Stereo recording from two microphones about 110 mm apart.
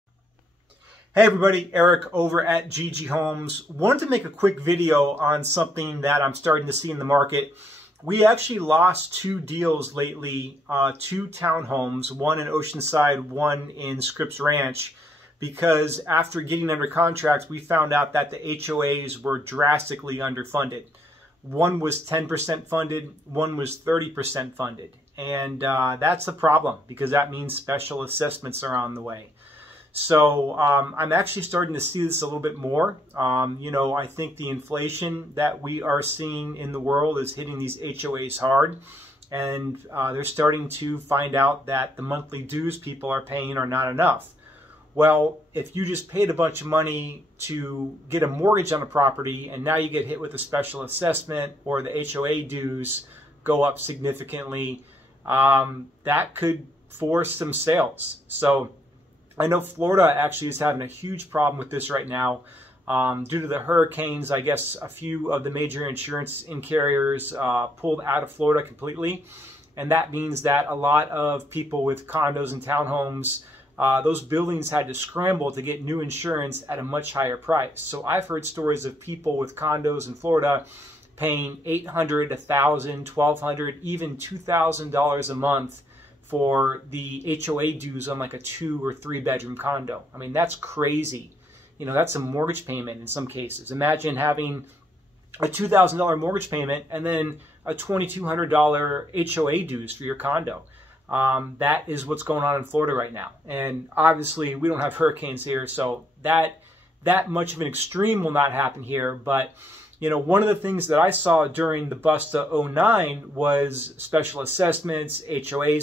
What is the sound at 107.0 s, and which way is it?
Speech, 20° right (ahead or behind).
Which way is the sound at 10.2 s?
25° right (ahead or behind).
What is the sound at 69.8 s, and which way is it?
Speech, 25° right (ahead or behind).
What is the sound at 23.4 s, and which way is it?
Speech, 30° right (ahead or behind).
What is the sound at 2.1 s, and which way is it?
Speech, 20° right (ahead or behind).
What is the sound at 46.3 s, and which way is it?
Speech, 25° right (ahead or behind).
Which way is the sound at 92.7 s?
20° right (ahead or behind).